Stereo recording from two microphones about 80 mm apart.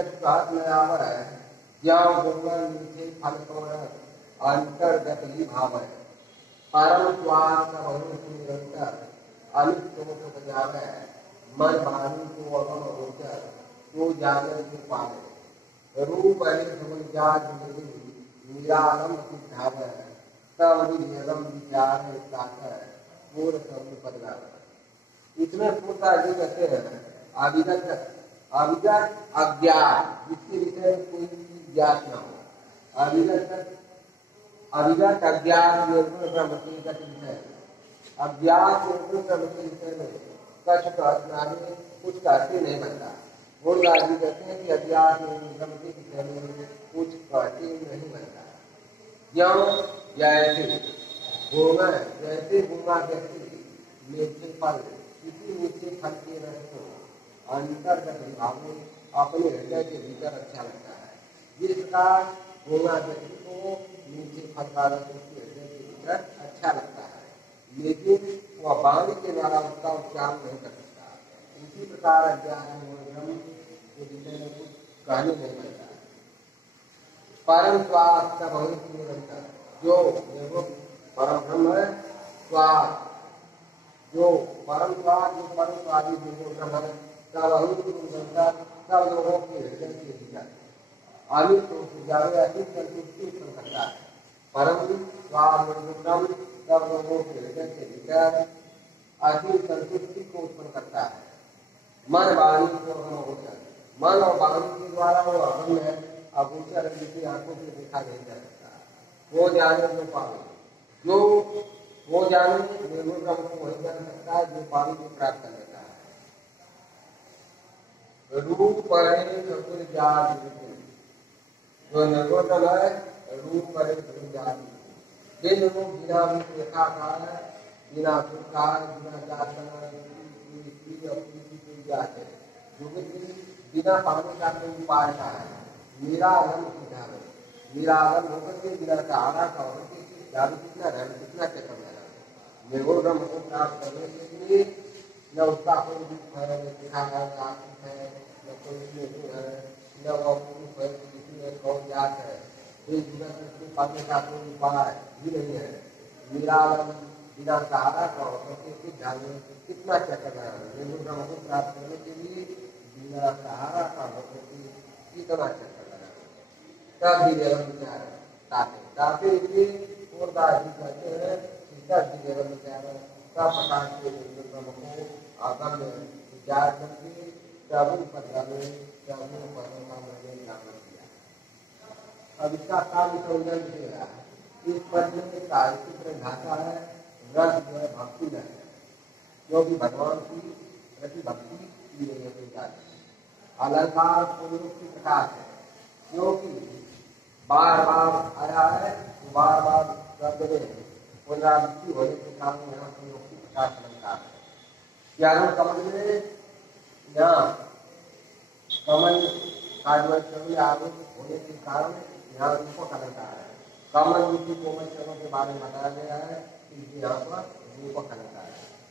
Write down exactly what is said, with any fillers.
बात में आवे ज्ञान गुण मीठे फल को अंतर्गत ही भाव है परम स्वाद का बहुत निरंतर अनित्य को तो जावे मन वाणी को अगम होकर तो जाने को पावे रूप है समझाज में निरालम सिद्धाव है तब नियम विचार है पूर्ण सर्व बदलाव। इसमें पूछा जो कहते हैं अविगत अविगत अज्ञान जिसके विषय में कोई ज्ञात न हो अविगत अविगत अज्ञान निर्गुण ब्रह्म का विषय अज्ञात निर्गुण ब्रह्म के विषय में कष्ट अज्ञानी कुछ कहते नहीं बनता। गुण राजी कहते हैं कि अज्ञात निर्गुण ब्रह्म के विषय में कुछ कहते नहीं बनता। क्यों जैसे गुणा जैसे गुणा व्यक्ति मीठे फल किसी मीठे फल के रस को अंतर्गत भावों अपने हृदय के भीतर अच्छा लगता है। जिस प्रकार गुणा व्यक्ति को मीठे फल का रस उसके हृदय के भीतर अच्छा लगता है, लेकिन वह वाणी के द्वारा उसका उच्चारण नहीं कर सकता। इसी प्रकार अज्ञान ब्रह्म के विषय में कुछ कहने नहीं बनता। परम स्वाद का बहुत निरंतर जो देखो परम ब्रह्म है स्वाद जो परम स्वाद जो परम स्वादी जो ब्रह्म है का बहुत निरंतर सब लोगों के हृदय के भीतर अमित जावे अधिक संतुष्टि उत्पन्न करता है। परम स्वाद ब्रह्म सब लोगों के हृदय के भीतर अधिक संतुष्टि को उत्पन्न करता है। मन वाणी को अगम होकर मन और वाणी के द्वारा वो अगम है अगोचर जिसे आंखों से देखा नहीं जा सकता। वो जाने जो पावे जो वो जाने निर्गुण ब्रह्म को वही जान सकता है जो पावे को प्राप्त कर लेता है। रूप परे चतुर जाति जो निर्गुण ब्रह्म है रूप परे चतुर जाति बिन रूप बिना रूप रेखाकार है बिना सुखार बिना जातना जात है जो बिना पाने का कोई उपाय का है। निरालम सिद्धार निरालम होकर के बिना सहारा का होकर के जादू कितना धर्म कितना चक्कर में निर्गुण ब्रह्म को प्राप्त करने के लिए न उसका कोई रूप है न दिखा है है न कोई है न वो रूप है किसी में कौन जात है कोई जीवन पाने का कोई उपाय भी नहीं है। निरालम बिना सहारा का होकर के सिद्धार कितना चक्कर है निर्गुण ब्रह्म को प्राप्त करने के लिए बिना सहारा का होकर के कितना चक्कर तब भी जगह विचार ताते ताते इसलिए पूर्णदास कहते हैं कि तब भी जगह विचार सब प्रकार के ब्रह्म को आगम विचार करके प्रभु पद में प्रभु पदों का मैंने नाम किया। अब इसका काम संयोजन किया इस पद में साहित्य भाषा है रस जो है भक्ति है जो भी भगवान की प्रति भक्ति की गई है। अलंकार पूर्व की प्रकाश है क्योंकि बार बार आया है बार बार शब्द में पुनरावृत्ति होने के कारण यहाँ प्रयोग की प्रकाश अलंकार है। ग्यारह कमल में यहाँ कमल काजल आरोप होने के कारण यहाँ रूपक अलंकार है। कमल रूपी कोमल शब्दों के बारे में बताया गया है कि यहाँ पर रूपक अलंकार है।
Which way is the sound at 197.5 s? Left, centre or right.
Right.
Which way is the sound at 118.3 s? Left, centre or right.
Right.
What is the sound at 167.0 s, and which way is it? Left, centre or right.
A man's voice, right.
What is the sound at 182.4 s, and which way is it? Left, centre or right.
A man's voice, right.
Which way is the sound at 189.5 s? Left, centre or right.
Right.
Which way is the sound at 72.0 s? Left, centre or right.
Right.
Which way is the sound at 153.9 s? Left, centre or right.
Right.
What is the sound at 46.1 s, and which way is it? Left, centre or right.
Mantra, right.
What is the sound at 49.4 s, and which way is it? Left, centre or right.
A man's voice, right.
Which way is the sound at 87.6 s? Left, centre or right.
Right.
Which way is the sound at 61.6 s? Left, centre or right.
Right.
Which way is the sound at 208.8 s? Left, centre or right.
Right.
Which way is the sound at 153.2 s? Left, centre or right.
Right.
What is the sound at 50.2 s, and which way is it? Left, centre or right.
A man's voice, right.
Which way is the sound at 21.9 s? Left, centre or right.
Right.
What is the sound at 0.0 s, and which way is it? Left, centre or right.
A man's voice, right.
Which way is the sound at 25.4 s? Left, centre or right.
Right.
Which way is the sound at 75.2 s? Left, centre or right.
Right.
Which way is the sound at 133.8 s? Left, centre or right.
Right.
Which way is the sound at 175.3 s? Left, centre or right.
Right.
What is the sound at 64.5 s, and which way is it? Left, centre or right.
A man's voice, right.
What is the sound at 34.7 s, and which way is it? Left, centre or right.
A man's voice, right.